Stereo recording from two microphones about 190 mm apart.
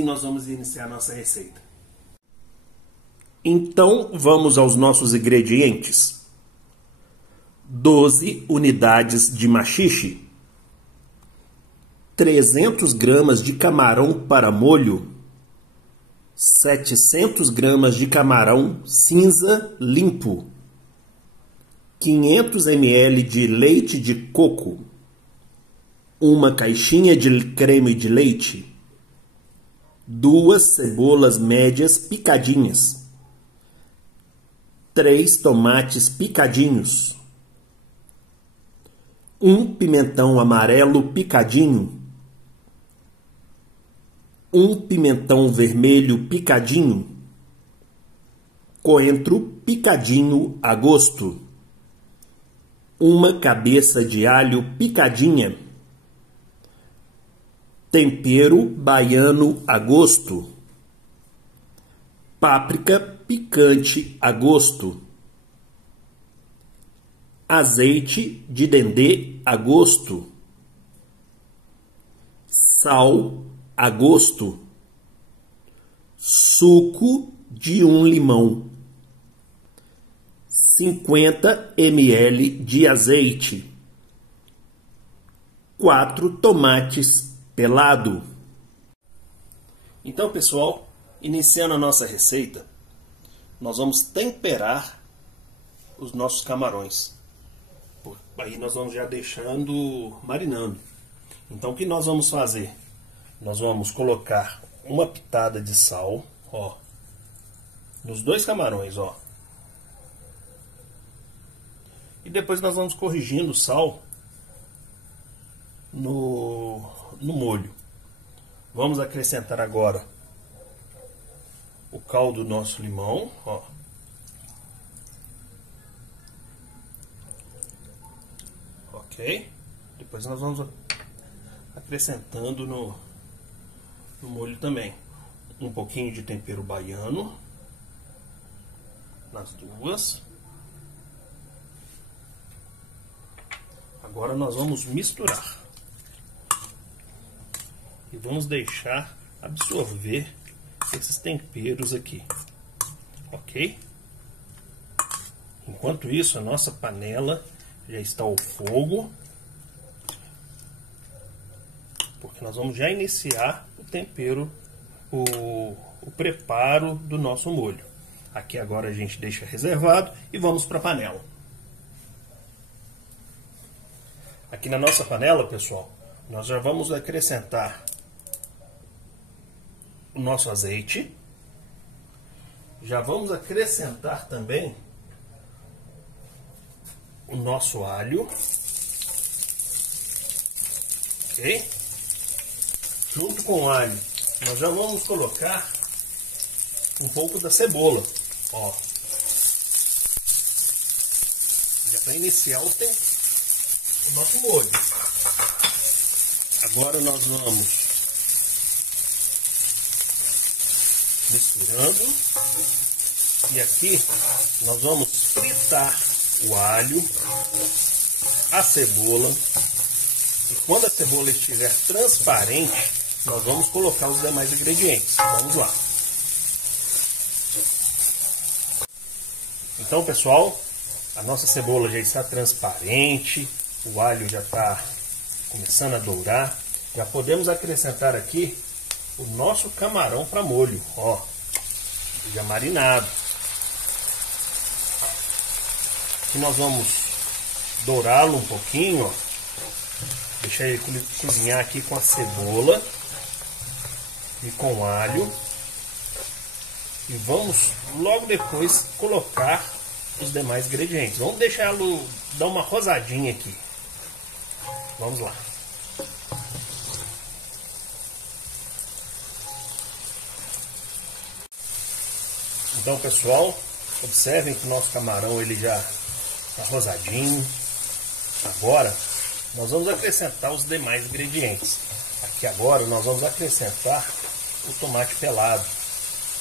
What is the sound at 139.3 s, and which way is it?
Speech, 50° right (ahead or behind).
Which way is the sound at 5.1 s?
15° right (ahead or behind).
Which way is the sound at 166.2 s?
55° right (ahead or behind).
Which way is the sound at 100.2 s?
35° right (ahead or behind).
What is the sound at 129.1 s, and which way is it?
Speech, 35° right (ahead or behind).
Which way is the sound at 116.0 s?
40° right (ahead or behind).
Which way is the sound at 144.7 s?
50° right (ahead or behind).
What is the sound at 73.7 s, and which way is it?
Speech, 25° right (ahead or behind).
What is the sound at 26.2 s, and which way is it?
A man's voice, 20° right (ahead or behind).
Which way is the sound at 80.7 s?
20° right (ahead or behind).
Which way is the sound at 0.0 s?
Centre (ahead or behind).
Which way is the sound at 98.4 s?
45° right (ahead or behind).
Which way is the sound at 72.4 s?
25° right (ahead or behind).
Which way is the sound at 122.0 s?
45° right (ahead or behind).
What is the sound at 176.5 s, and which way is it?
Speech, 65° right (ahead or behind).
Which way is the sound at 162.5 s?
50° right (ahead or behind).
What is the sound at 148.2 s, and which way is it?
Speech, 45° right (ahead or behind).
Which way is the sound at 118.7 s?
25° right (ahead or behind).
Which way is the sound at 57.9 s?
25° right (ahead or behind).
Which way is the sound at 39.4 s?
15° right (ahead or behind).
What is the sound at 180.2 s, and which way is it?
Speech, 60° right (ahead or behind).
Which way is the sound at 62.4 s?
25° right (ahead or behind).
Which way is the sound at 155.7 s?
45° right (ahead or behind).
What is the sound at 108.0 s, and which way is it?
Speech, 35° right (ahead or behind).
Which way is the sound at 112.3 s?
40° right (ahead or behind).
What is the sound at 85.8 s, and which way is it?
Speech, 25° right (ahead or behind).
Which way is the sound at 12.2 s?
25° right (ahead or behind).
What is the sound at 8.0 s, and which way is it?
Speech, 10° right (ahead or behind).